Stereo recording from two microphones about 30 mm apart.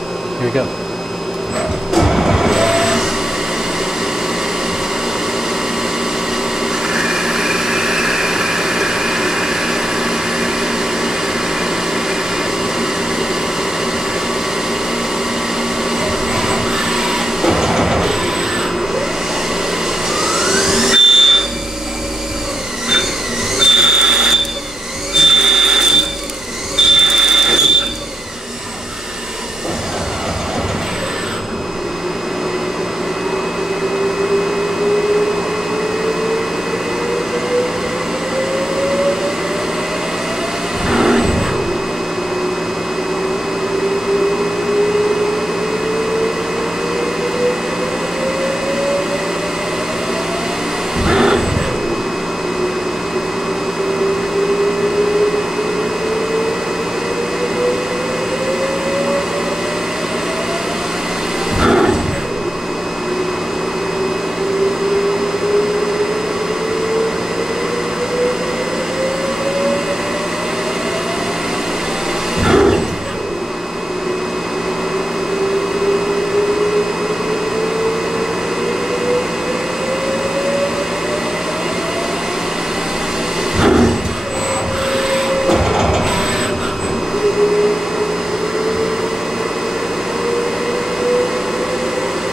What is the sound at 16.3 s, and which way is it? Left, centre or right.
Train, centre.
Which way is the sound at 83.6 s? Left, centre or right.
Centre.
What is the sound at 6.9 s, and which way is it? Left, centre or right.
Vehicle, centre.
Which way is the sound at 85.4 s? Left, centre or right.
Centre.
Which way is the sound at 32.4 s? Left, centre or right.
Centre.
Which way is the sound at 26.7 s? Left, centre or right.
Centre.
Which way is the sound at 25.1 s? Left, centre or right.
Centre.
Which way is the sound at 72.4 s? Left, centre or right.
Centre.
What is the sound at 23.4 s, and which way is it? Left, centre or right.
Train, centre.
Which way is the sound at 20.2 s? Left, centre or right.
Centre.